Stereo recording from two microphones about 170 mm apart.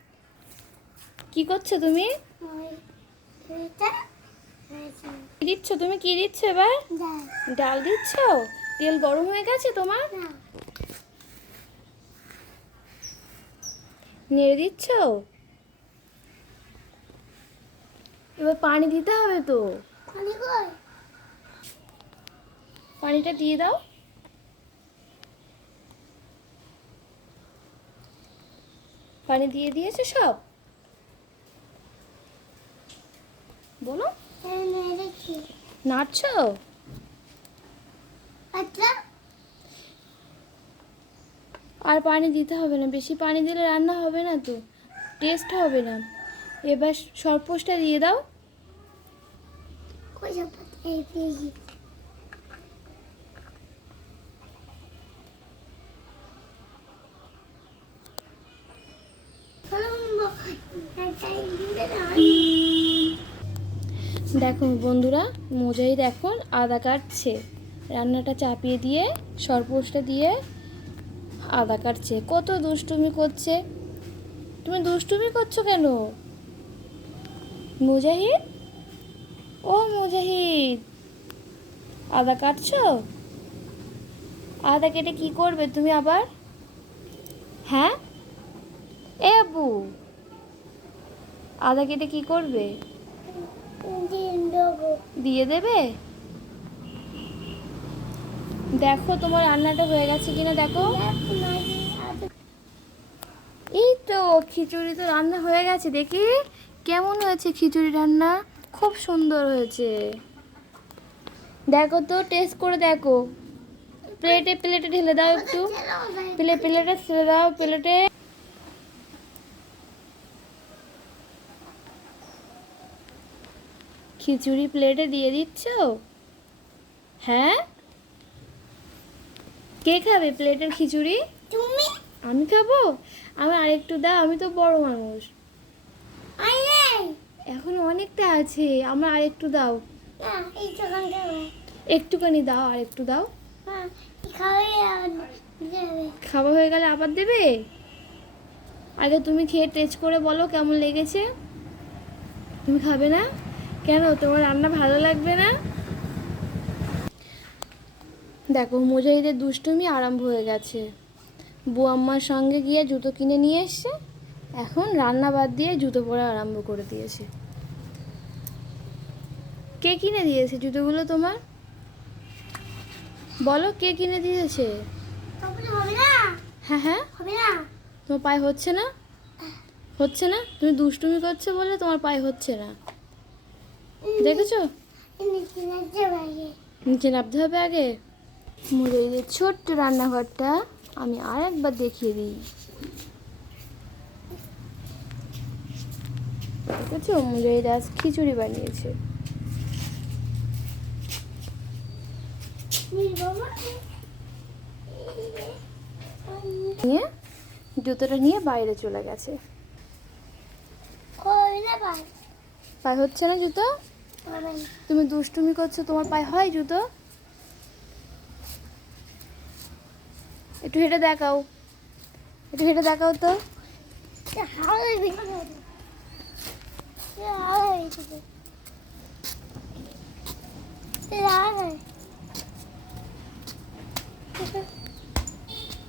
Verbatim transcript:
কি করছো তুমি? কি দিচ্ছ তুমি? কি দিচ্ছ এবার? ডাল দিচ্ছ? তেল গরম হয়ে গেছে তোমার? নেড়ে দিচ্ছ? এবার পানি দিতে হবে তো। পানিটা দিয়ে দাও। পানি দিয়ে দিয়েছো সব? বলো। নাড়ছো? আর পানি দিতে হবে না, বেশি পানি দিলে রান্না হবে না তো, টেস্ট হবে না। এবার সরপোষটা দিয়ে দাও। দেখো বন্ধুরা, মোজাহিদ এখন আদা কাটছে। রান্নাটা চাপিয়ে দিয়ে সরপোষটা দিয়ে আদা কাটছে। কত দুষ্টুমি করছে। তুমি দুষ্টুমি করছো কেন মোজাহিদ? ও মোজাহিদ, আদা কাটছো? আদা কেটে কি করবে তুমি আবার? হ্যাঁ এ আব্বু, আদা কেটে কি করবে? দিয়ে দেবে? দেখো তোমার রান্নাটা হয়ে গেছে কিনা দেখো। এই তো খিচুড়ি তো রান্না হয়ে গেছে। দেখি কেমন হয়েছে খিচুড়ি রান্না। খুব সুন্দর হয়েছে। দেখো তো, টেস্ট করে দেখো। প্লেটে প্লেটে ঢেলে দাও একটু। প্লে প্লেটে ছেড়ে দাও প্লেটে। খিচুড়ি প্লেটে দিয়ে দিচ্ছ? হ্যাঁ, কে খাবে প্লেটের খিচুড়ি? তুমি। আমি খাবো? আমি আরেকটু দাও, আমি তো বড় মানুষ। এখন অনেকটা আছে, আমার আরেকটু দাও। একটুখানি দাও, আরেকটু দাও। খাওয়া হয়ে গেলে আবার দেবে? আগে তুমি খেয়ে টেস্ট করে বলো কেমন লেগেছে। তুমি খাবে না কেন? তোমার রান্না ভালো লাগবে না? দেখো মোজাহিদের দুষ্টুমি আরম্ভ হয়ে গেছে। বউ আম্মার সঙ্গে গিয়ে জুতো কিনে নিয়ে এসছে, এখন রান্না বাদ দিয়ে জুতো পরা আরম্ভ করে দিয়েছে। কে কিনে দিয়েছে জুতোগুলো তোমার? বলো কে কিনে দিয়েছে? হ্যাঁ হ্যাঁ, তোমার পায়ে হচ্ছে না? হচ্ছে না? তুমি দুষ্টুমি করছো বলে তোমার পায়ে হচ্ছে না। দেখেছো? নিচে নামতে হবে আগে। মোজাহিদের ছোট্ট রান্নাঘরটা আমি আর একবার দেখিয়ে দিই। দেখেছো মোজাহিদ আজ খিচুড়ি বানিয়েছে। নিয়ে জুতোটা নিয়ে বাইরে চলে গেছে। পায়ে হচ্ছে না জুতো? তুমি দুষ্টুমি করছো, তোমার পায়ে হয় জুতো? একটু হেঁটে দেখাও, একটু হেঁটে দেখাও তো।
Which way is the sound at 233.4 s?
20° right (ahead or behind).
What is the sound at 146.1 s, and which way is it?
Speech, 45° left (ahead or behind).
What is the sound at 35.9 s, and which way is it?
Speech, 20° left (ahead or behind).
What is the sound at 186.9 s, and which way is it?
Speech, 25° left (ahead or behind).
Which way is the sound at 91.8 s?
50° left (ahead or behind).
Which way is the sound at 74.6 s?
30° left (ahead or behind).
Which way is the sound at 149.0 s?
40° left (ahead or behind).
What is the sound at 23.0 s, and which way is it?
A woman's voice, 55° left (ahead or behind).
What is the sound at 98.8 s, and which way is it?
A woman's voice, 40° left (ahead or behind).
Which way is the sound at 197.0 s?
20° left (ahead or behind).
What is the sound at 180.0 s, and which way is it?
Speech, 25° left (ahead or behind).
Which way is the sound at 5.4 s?
35° left (ahead or behind).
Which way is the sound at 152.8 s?
45° left (ahead or behind).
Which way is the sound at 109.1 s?
20° left (ahead or behind).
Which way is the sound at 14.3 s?
40° left (ahead or behind).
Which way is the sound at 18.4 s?
35° left (ahead or behind).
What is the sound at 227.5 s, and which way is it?
A child's voice, 10° left (ahead or behind).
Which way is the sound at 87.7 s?
40° left (ahead or behind).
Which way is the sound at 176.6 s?
20° left (ahead or behind).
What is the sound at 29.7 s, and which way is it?
Speech, 45° left (ahead or behind).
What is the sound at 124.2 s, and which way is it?
Speech, 35° left (ahead or behind).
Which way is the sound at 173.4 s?
20° left (ahead or behind).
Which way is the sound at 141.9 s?
45° left (ahead or behind).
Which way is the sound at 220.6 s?
15° left (ahead or behind).